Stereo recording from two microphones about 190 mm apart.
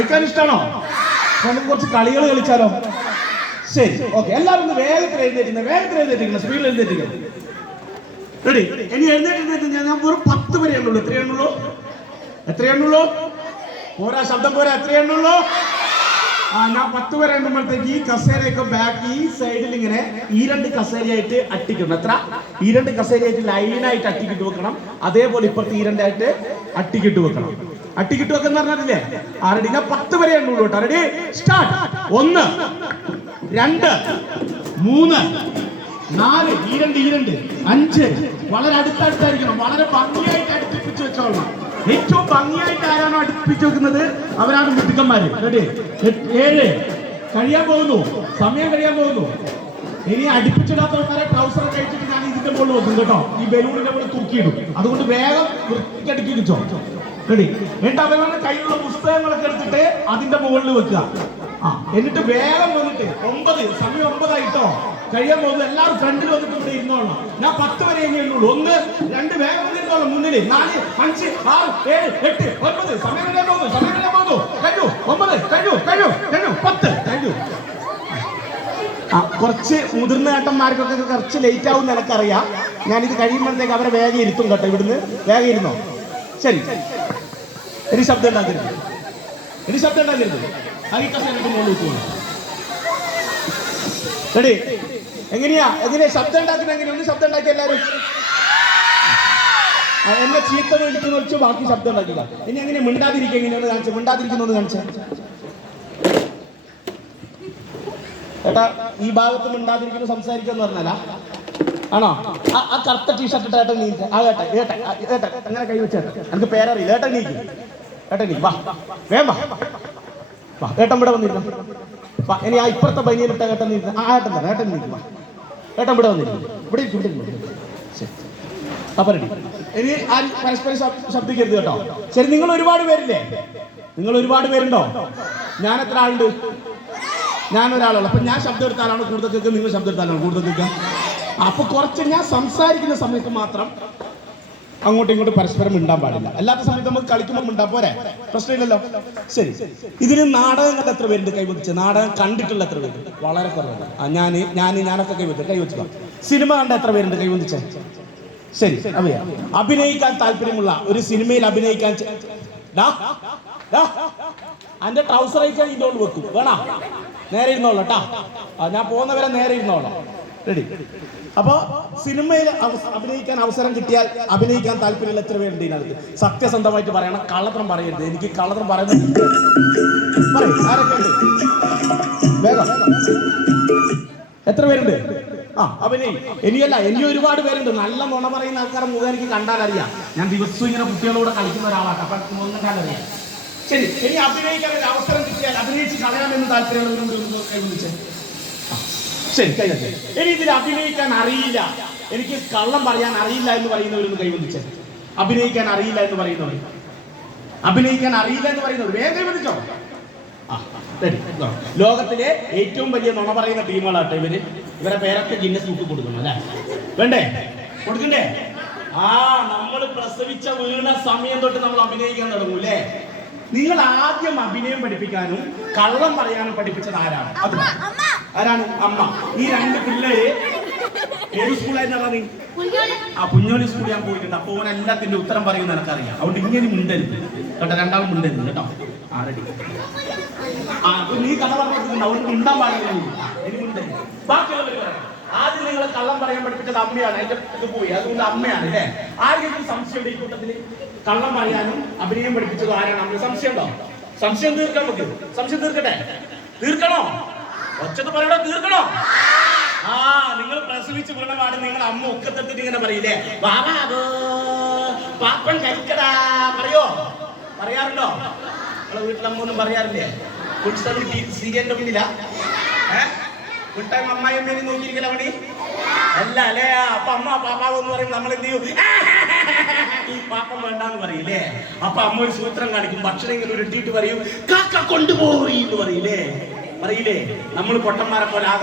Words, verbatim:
കളിക്കാൻ ഇഷ്ടമാണോ? നമുക്ക് കുറച്ച് കളികൾ കളിച്ചാലോ? ശരി, ഓക്കെ. എല്ലാവരും ഒന്ന് വേഗത്തിൽ എഴുന്നേറ്റിരിക്കുന്നത്, വേഗത്തിൽ എഴുന്നേറ്റിരിക്കുന്നത്, സ്പീഡിൽ എഴുന്നേറ്റിരിക്കുന്നത്. റെഡി? ഇനി എഴുന്നേറ്റ് ഞാൻ ഒരു പത്ത് വരെ എണ്ണുള്ളൂ. എത്രയെണ്ണുള്ളൂ? എത്രയെണ്ണുള്ളൂ? പോരാ, ശബ്ദം പോരാ. എത്രയെണ്ണുള്ളൂ? ആ, ഞാൻ പത്ത് വരെ എണ്ണുമ്പോഴത്തേക്ക് ഈ കസേരയൊക്കെ ബാക്ക് ഈ സൈഡിൽ ഇങ്ങനെ ഈ രണ്ട് കസേരയായിട്ട് അട്ടിക്കണം. എത്ര? ഈ രണ്ട് കസേരയായിട്ട് ലൈനായിട്ട് അട്ടിക്കിട്ട് വെക്കണം. അതേപോലെ ഇപ്പുറത്ത് ഈ രണ്ടായിട്ട് അട്ടിക്കിട്ട് വെക്കണം. അട്ടിക്കിട്ട് വെക്കുന്ന പറഞ്ഞില്ലേ? ആ, റെഡി? ഞാൻ പത്ത് വരെ എണ്ണുള്ളൂ കേട്ടോ. റെഡി? സ്റ്റാർട്ട്. ഒന്ന്, രണ്ട്, മൂന്ന്, നാല്, ഈ രണ്ട് ഈ രണ്ട്, അഞ്ച്. വളരെ അടുത്തടുത്തായിരിക്കണം, വളരെ ഭംഗിയായിട്ട് അടുപ്പിച്ച് വെച്ചോളണം. ഏറ്റവും ഭംഗിയായിട്ട് ആരാണോ അടുപ്പിച്ച് വെക്കുന്നത് അവരാണ് മിടുക്കന്മാര്. റെഡി? ഏഴ്. കഴിയാൻ പോകുന്നു, സമയം കഴിയാൻ പോകുന്നു. ഇനി അടുപ്പിച്ചിടാത്തവന്മാരെ ട്രൗസർ കഴിച്ചിട്ട് ഞാൻ ഇതിന്റെ മുകളിൽ വെക്കും കേട്ടോ. ഈ ബലൂണിന്റെ മുകളിൽ തൂക്കിയിടും. അതുകൊണ്ട് വേഗം വൃത്തിക്കടുക്കി വെച്ചോ. റെഡി? എന്നിട്ട് അവരുടെ കയ്യിലുള്ള പുസ്തകങ്ങളൊക്കെ എടുത്തിട്ട് അതിന്റെ മുകളിൽ വെക്കുക. ആ, എന്നിട്ട് വേഗം വന്നിട്ട് ഒമ്പത്, സമയം ഒമ്പതായിട്ടോ, കഴിയാൻ പോകുന്നത് എല്ലാവരും ഫ്രണ്ടിൽ വന്നിട്ട് ഇവിടെ ഇരുന്നോളണം. ഞാൻ പത്ത് വരെ എങ്ങനെയുള്ളൂ. ഒന്ന്, രണ്ട്, വേഗം വന്നിരുന്നോളാം. മുന്നിൽ നാല്, അഞ്ച്, ആറ്, ഏഴ്, എട്ട്, ഒൻപത്. സമയം കഴിയാൻ പോകുന്നു, സമയം കഴിയാൻ പോകുന്നു. കഴിഞ്ഞു. ഒമ്പത് കഴിഞ്ഞു, കഴിഞ്ഞു, കഴിഞ്ഞു. പത്ത് കഴിഞ്ഞു. ആ, കുറച്ച് മുതിർന്ന ഏട്ടന്മാർക്കൊക്കെ കുറച്ച് ലേറ്റ് ആവും എനിക്കറിയാം. ഞാനിത് കഴിയുമ്പോഴത്തേക്ക് അവരെ വേഗം ഇരുത്തും കേട്ടോ. ഇവിടുന്ന് വേഗം ഇരുന്നോ. ശരി, ഇനി ശബ്ദം ഉണ്ടാക്കരുത്, ഇനി ശബ്ദം ഉണ്ടാക്കരുത്. റെഡി? എങ്ങനെയാ എങ്ങനെയാ ശബ്ദം ഉണ്ടാക്കുന്നത്? എങ്ങനെയാ? ഒന്ന് ശബ്ദം ഉണ്ടാക്കി എല്ലാവരും. എന്നെ ചീത്ത വിളിക്കുന്ന വെച്ച് ബാക്കി ശബ്ദം ഉണ്ടാക്കില്ല. ഇനി എങ്ങനെ മിണ്ടാതിരിക്കുക? എങ്ങനെയാണ് കാണിച്ചത്? മിണ്ടാതിരിക്കുന്നത് കാണിച്ചത് ഏട്ടാ. ഈ ഭാഗത്ത് മിണ്ടാതിരിക്കുന്നു സംസാരിക്കാന്ന് പറഞ്ഞാലാ ആണോ? ആ കറുത്ത ടീഷർട്ട് ഇട്ട ഏട്ടൻ നീക്ക്. ആ ഏട്ട ഏട്ട ഏട്ട അങ്ങനെ കൈ വെച്ചേട്ട. എനിക്ക് പേരറിയില്ല. ഏട്ടൻ നീക്ക്, ഏട്ടൻ നീക്ക്. വാ, വേം വാ. ഏട്ടൻ ഇവിടെ വന്നിരുന്നു. ഇനി ആ ഇപ്പുറത്തെ ബനിയനിട്ട ഏട്ടൻ നീക്ക്. ആ ഏട്ടൻ തന്നെ, ഏട്ടൻ നീക്ക്. ഏട്ടൻ ഇവിടെ വന്നിരുന്നു. ഇവിടെ ഇവിടെ. ശരി, അപ്പൊ റെഡി? ഇനി ആരും പരസ്പരം ശബ്ദിക്കരുത് കേട്ടോ. ശരി, നിങ്ങൾ ഒരുപാട് പേരില്ലേ? നിങ്ങൾ ഒരുപാട് പേരുണ്ടോ? ഞാൻ എത്ര ആളുണ്ട്? ഞാനൊരാളുള്ളൂ. അപ്പൊ ഞാൻ ശബ്ദം എടുത്താലാണ് കൂടുതൽ കേൾക്കുക, നിങ്ങൾ ശബ്ദം എടുത്താലാണ് കൂടുതൽ കേൾക്കുക. അപ്പൊ കുറച്ച് ഞാൻ സംസാരിക്കുന്ന സമയത്ത് മാത്രം അങ്ങോട്ടും ഇങ്ങോട്ടും പരസ്പരം മിണ്ടാൻ പാടില്ല. അല്ലാത്ത സമയത്ത് നമുക്ക് കളിക്കുമ്പോൾ മിണ്ടാ പോരെ, പ്രശ്നമില്ലല്ലോ. ശരി, ഇതിന് നാടകം കണ്ട എത്ര പേരുണ്ട്? കൈവച്ച്. നാടകം കണ്ടിട്ടുള്ള എത്ര പേരുണ്ട്? വളരെ കുറവാണ്. ഞാൻ ഞാൻ ഞാനൊക്കെ കൈവച്ച് കൈവച്ചു. സിനിമ കണ്ട എത്ര പേരുണ്ട്? കൈവന്നിച്ചേ. ശരി, അതെയാ. അഭിനയിക്കാൻ താല്പര്യമുള്ള ഒരു സിനിമയിൽ അഭിനയിക്കാൻ എന്റെ ട്രൗസർ അയച്ചാൽ ഇതിൻ്റെ കൊണ്ട് വെക്കും. വേണോ? നേരെ ഇരുന്നോളാം കേട്ടാ. ഞാൻ പോകുന്നവരെ നേരെ ഇരുന്നോളാം. റെഡി? അപ്പോ സിനിമയിൽ അഭിനയിക്കാൻ അവസരം കിട്ടിയാൽ അഭിനയിക്കാൻ താല്പര്യമുള്ള എത്ര പേരുണ്ട് ഇതിനകത്ത്? സത്യസന്ധമായിട്ട് പറയണം, കള്ളത്തരം പറയരുത്. എനിക്ക് കള്ളത്തരം പറയുന്നത് പറയും. ആരൊക്കെ ഉണ്ട്? വേഗം. എത്ര പേരുണ്ട്? ആ, അഭിനയി. ഇനിയല്ല, ഇനി ഒരുപാട് പേരുണ്ട്. നല്ല നുണ പറയുന്ന ആൾക്കാരെ മുഖം എനിക്ക് കണ്ടാലറിയാം. ഞാൻ ദിവസവും ഇങ്ങനെ കുട്ടികളോട് കളിക്കുന്ന ഒരാളാണ്. അപ്പൊ മുഖം കണ്ടാലറിയാം. ശരി, ഇനി അഭിനയിക്കാൻ ഒരു അവസരം കിട്ടിയാൽ അഭിനയിച്ച് കളയാമെന്ന് താല്പര്യമുള്ളവരുണ്ട്. കൈവന്നിച്ചേ. ശരി, കൈ. ഇനി ഇതിൽ അഭിനയിക്കാൻ അറിയില്ല, എനിക്ക് കള്ളം പറയാൻ അറിയില്ല എന്ന് പറയുന്നവരൊന്ന് കൈവന്നിച്ചേ. അഭിനയിക്കാൻ അറിയില്ല എന്ന് പറയുന്നവർ, അഭിനയിക്കാൻ അറിയില്ല എന്ന് പറയുന്നവർ വേഗം കൈവന്നിച്ചോ. ആ, ലോകത്തിലെ ഏറ്റവും വലിയ നുണ പറയുന്ന ടീമുകളാട്ടെ ഇവര്. ഇവരെ പേരൊക്കെ ഗിന്നസ് ബുക്ക് കൊടുക്കണം അല്ലേ? വേണ്ടേ? കൊടുക്കണ്ടേ? ആ, നമ്മൾ പ്രസവിച്ച വീണ സമയം തൊട്ട് നമ്മൾ അഭിനയിക്കാൻ തുടങ്ങൂല്ലേ? നിങ്ങൾ ആദ്യം അഭിനയം പഠിപ്പിക്കാനും കള്ളം പറയാനും പഠിപ്പിച്ചത് ആരാണ്? അത് ആരാണ്? അമ്മ. ഈ രണ്ട് പിള്ളേര് ഏത് സ്കൂളായിരുന്നാ നീ? ആ, പുഞ്ഞോലി സ്കൂളിൽ ഞാൻ പോയിട്ടുണ്ട്. അപ്പൊ ഓൻ എല്ലാത്തിന്റെ ഉത്തരം പറയുന്നത് എനിക്കറിയാം. അതുകൊണ്ട് ഇങ്ങനെ മിണ്ടരുത് കേട്ടോ. രണ്ടാളും മിണ്ടരുത് കേട്ടോ. ആ, റെഡി? ആ, നീ കഥ പറഞ്ഞിട്ടുണ്ട്. അതുകൊണ്ട് മിണ്ടാൻ പാടില്ല. ഇനി മിണ്ടരുത്. ബാക്കിയുള്ളവർ പറയാം. ആദ്യം നിങ്ങൾ കള്ളം പറയാൻ പഠിപ്പിച്ചത് അമ്മയാണ്. എന്റെ ഇത് പോയി, അതുകൊണ്ട് അമ്മയാണ് അല്ലേ? ആരെങ്കിലും സംശയം ഈ കൂട്ടത്തില്? കള്ളം പറയാനും അഭിനയം പഠിപ്പിച്ചത് ആരാണ്? അമ്മ. സംശയം ഉണ്ടോ? സംശയം തീർക്കാം നമുക്ക്. സംശയം തീർക്കട്ടെ? തീർക്കണോ? ഒച്ചത്ത് പറയണോ? തീർക്കണോ? ആ, നിങ്ങൾ പ്രസവിച്ച് വീണ പാട് നിങ്ങൾ അമ്മ ഒക്കത്തെത്തിട്ട് ഇങ്ങനെ പറയില്ലേ? വാവാ പാപ്പൻ കഴിക്കടാ പറയോ? പറയാറുണ്ടോ? നിങ്ങളെ വീട്ടിലമ്മ ഒന്നും പറയാറില്ലേ? സീരിയലിന്റെ മുന്നിലാ? ഏഹ് വീട്ടായി അമ്മായി അമ്മേനെ നോക്കിയിരിക്കല പണി അല്ല അല്ലേ? അപ്പൊ അമ്മ പാപ്പാവ് എന്ന് പറയും, നമ്മൾ എന്ത് ചെയ്യും? പാപ്പം വേണ്ടാന്ന് പറയില്ലേ? അപ്പൊ അമ്മ ഒരു സൂത്രം കാണിക്കും. ഭക്ഷണം ഇങ്ങനെ ഉരുട്ടിയിട്ട് പറയും, കാക്ക കൊണ്ടുപോയി എന്ന് പറയില്ലേ? പറയില്ലേ? നമ്മൾ പൊട്ടന്മാരെ പോലെ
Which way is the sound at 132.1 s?
15° left (ahead or behind).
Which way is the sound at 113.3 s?
25° left (ahead or behind).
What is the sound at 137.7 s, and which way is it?
A man's voice, 40° left (ahead or behind).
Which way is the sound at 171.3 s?
40° left (ahead or behind).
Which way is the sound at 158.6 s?
20° left (ahead or behind).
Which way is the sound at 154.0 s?
30° left (ahead or behind).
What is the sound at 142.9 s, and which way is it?
A man's voice, 35° left (ahead or behind).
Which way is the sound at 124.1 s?
5° left (ahead or behind).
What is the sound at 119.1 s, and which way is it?
A man's voice, 5° right (ahead or behind).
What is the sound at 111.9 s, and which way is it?
Speech, 25° left (ahead or behind).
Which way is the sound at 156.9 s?
40° left (ahead or behind).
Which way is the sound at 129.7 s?
20° left (ahead or behind).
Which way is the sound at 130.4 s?
45° left (ahead or behind).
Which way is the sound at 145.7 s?
40° left (ahead or behind).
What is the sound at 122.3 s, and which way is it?
A woman's voice, 15° left (ahead or behind).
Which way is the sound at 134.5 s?
15° left (ahead or behind).